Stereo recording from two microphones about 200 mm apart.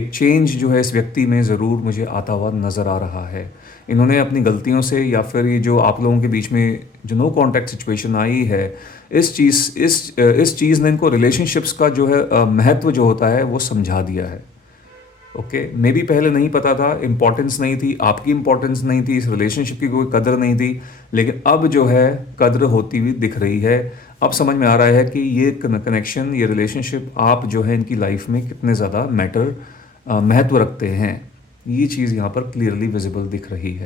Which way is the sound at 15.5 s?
45° left (ahead or behind).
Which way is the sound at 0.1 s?
45° left (ahead or behind).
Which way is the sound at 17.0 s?
45° left (ahead or behind).